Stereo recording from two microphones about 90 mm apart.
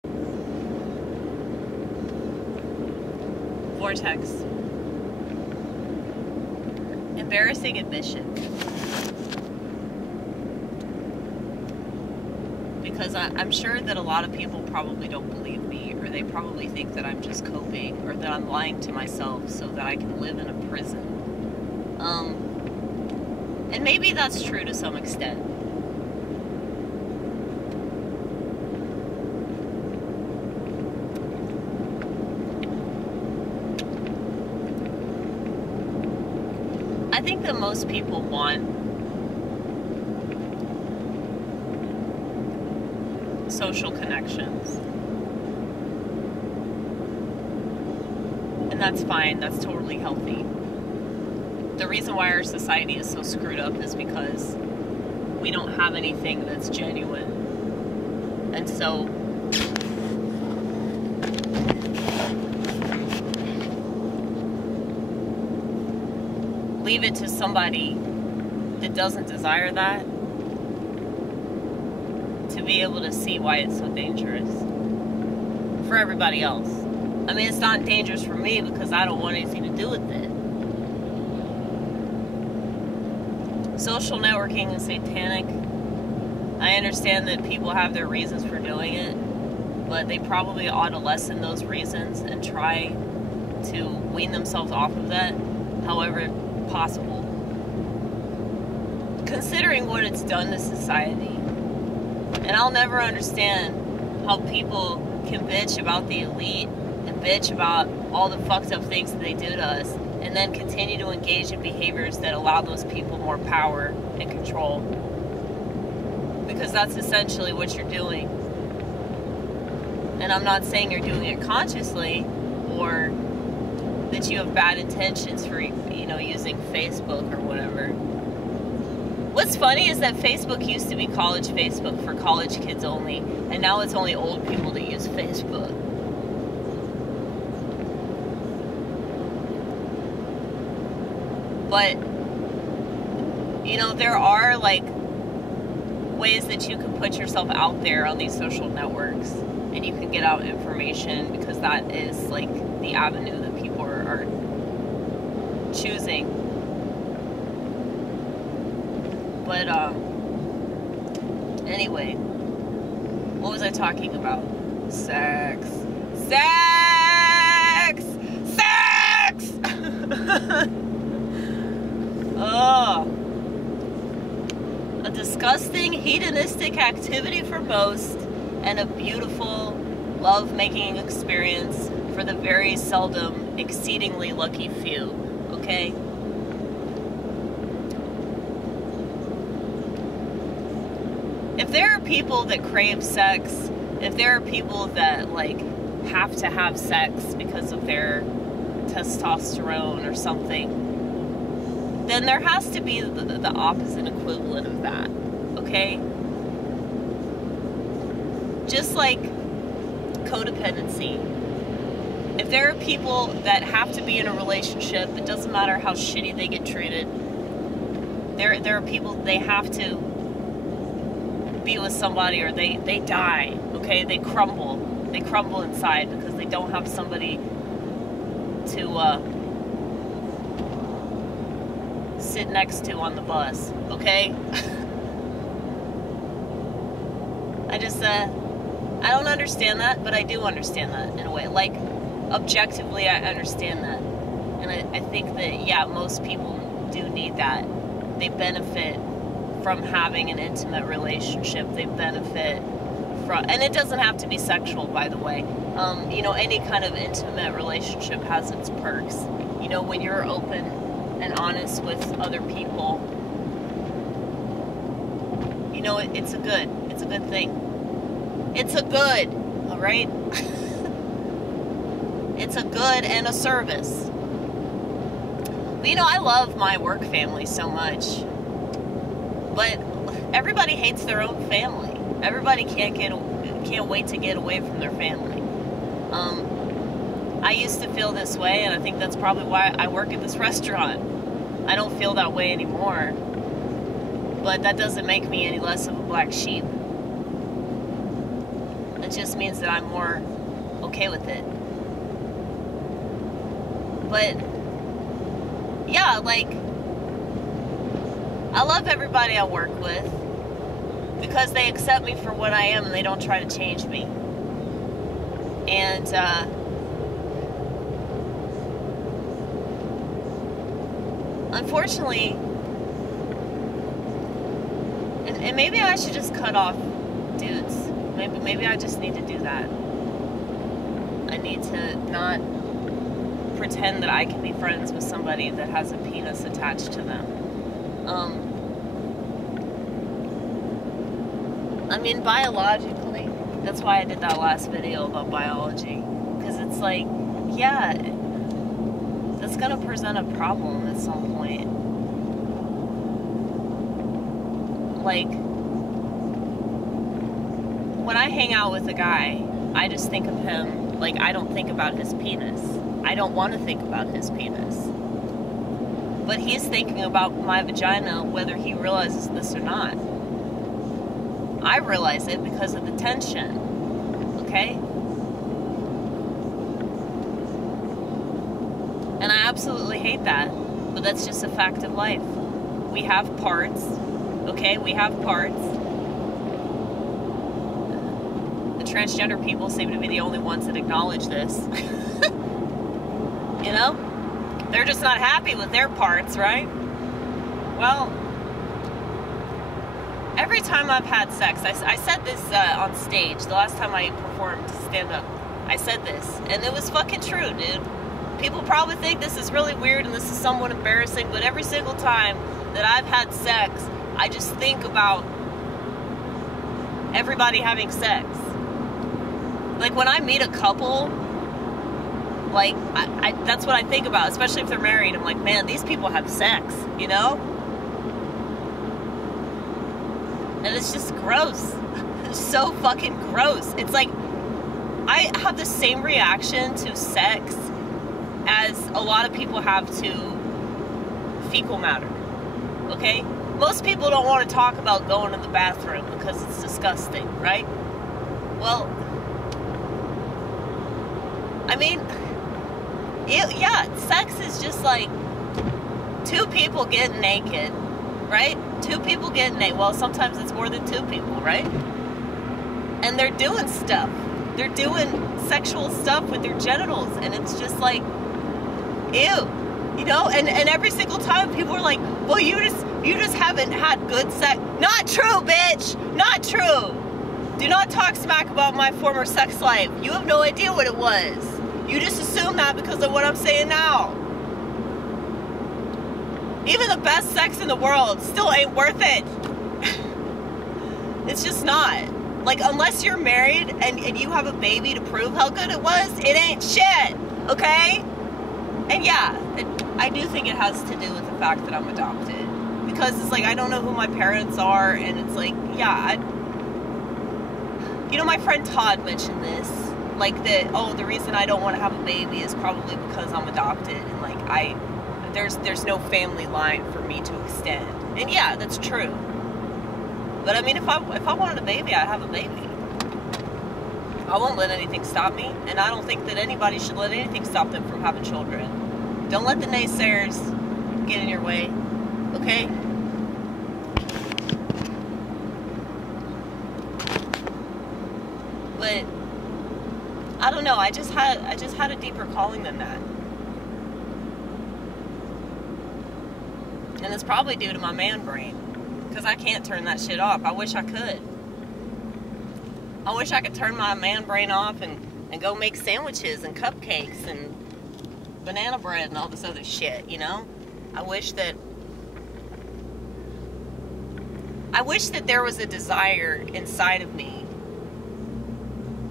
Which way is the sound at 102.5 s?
5° right (ahead or behind).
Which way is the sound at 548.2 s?
20° right (ahead or behind).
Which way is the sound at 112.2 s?
10° right (ahead or behind).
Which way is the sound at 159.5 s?
5° right (ahead or behind).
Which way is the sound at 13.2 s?
5° right (ahead or behind).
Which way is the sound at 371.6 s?
5° right (ahead or behind).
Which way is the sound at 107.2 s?
5° right (ahead or behind).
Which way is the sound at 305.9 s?
5° right (ahead or behind).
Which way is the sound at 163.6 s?
5° right (ahead or behind).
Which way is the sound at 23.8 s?
Centre (ahead or behind).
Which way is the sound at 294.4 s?
5° right (ahead or behind).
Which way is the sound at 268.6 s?
5° right (ahead or behind).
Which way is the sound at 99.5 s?
10° right (ahead or behind).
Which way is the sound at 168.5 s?
5° right (ahead or behind).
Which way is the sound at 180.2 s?
5° right (ahead or behind).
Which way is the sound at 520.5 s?
5° right (ahead or behind).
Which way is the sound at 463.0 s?
5° right (ahead or behind).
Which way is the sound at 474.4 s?
5° right (ahead or behind).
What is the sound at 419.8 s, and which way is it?
Speech, 5° right (ahead or behind).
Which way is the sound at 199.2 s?
10° right (ahead or behind).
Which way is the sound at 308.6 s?
5° right (ahead or behind).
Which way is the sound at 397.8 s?
5° right (ahead or behind).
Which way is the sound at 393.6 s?
5° right (ahead or behind).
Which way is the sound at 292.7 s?
15° right (ahead or behind).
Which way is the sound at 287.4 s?
5° right (ahead or behind).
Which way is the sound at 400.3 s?
5° right (ahead or behind).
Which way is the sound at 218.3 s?
10° right (ahead or behind).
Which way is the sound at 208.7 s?
5° right (ahead or behind).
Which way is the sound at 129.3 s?
5° right (ahead or behind).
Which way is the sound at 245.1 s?
5° right (ahead or behind).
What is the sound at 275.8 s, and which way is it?
Speech, 5° right (ahead or behind).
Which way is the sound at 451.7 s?
5° right (ahead or behind).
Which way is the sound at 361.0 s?
10° right (ahead or behind).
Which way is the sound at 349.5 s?
5° right (ahead or behind).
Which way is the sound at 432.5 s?
5° right (ahead or behind).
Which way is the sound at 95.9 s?
5° right (ahead or behind).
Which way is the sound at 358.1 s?
5° right (ahead or behind).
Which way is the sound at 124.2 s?
10° right (ahead or behind).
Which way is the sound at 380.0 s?
5° right (ahead or behind).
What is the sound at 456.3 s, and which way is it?
Speech, 5° right (ahead or behind).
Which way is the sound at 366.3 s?
5° right (ahead or behind).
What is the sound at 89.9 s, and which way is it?
Speech, 10° right (ahead or behind).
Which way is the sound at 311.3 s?
5° right (ahead or behind).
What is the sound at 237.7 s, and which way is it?
Speech, 5° right (ahead or behind).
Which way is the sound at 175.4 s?
5° right (ahead or behind).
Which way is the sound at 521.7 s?
5° right (ahead or behind).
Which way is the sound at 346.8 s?
5° right (ahead or behind).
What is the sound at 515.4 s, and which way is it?
Speech, 5° right (ahead or behind).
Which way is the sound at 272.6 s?
Centre (ahead or behind).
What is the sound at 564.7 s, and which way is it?
Speech, 5° right (ahead or behind).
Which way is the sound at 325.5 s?
5° right (ahead or behind).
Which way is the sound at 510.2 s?
5° right (ahead or behind).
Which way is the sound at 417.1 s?
5° right (ahead or behind).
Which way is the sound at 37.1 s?
5° right (ahead or behind).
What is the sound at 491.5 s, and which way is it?
Speech, 5° right (ahead or behind).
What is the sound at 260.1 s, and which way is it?
Speech, 10° right (ahead or behind).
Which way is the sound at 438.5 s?
5° right (ahead or behind).